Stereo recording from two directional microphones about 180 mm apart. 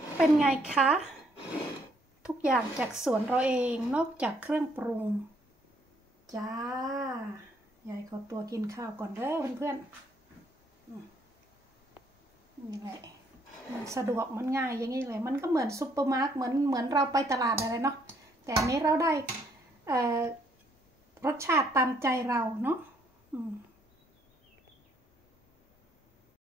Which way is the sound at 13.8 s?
15° right (ahead or behind).